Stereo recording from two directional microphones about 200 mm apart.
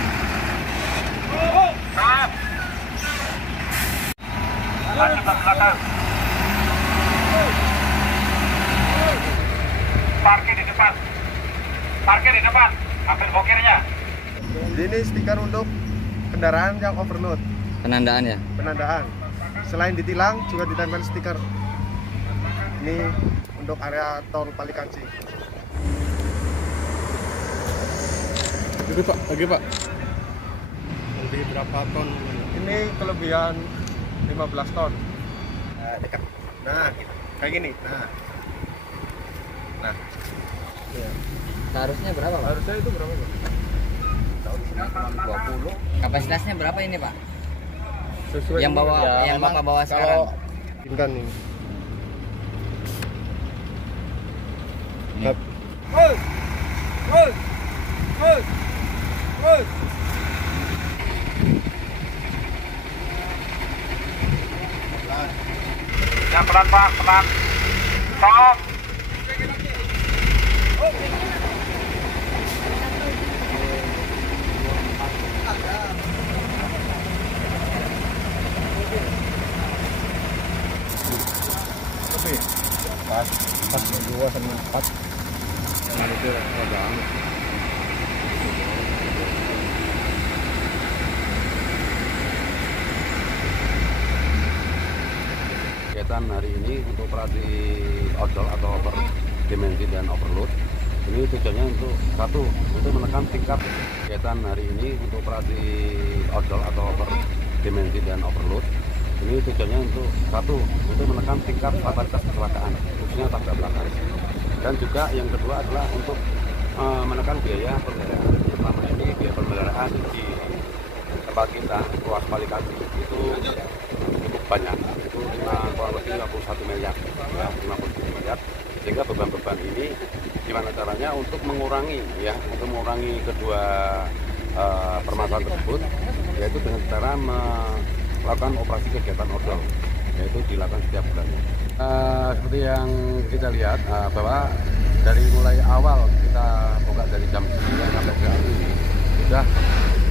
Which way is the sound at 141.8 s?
10° right (ahead or behind).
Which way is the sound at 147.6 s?
55° right (ahead or behind).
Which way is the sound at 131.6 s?
10° right (ahead or behind).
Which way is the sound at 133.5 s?
5° right (ahead or behind).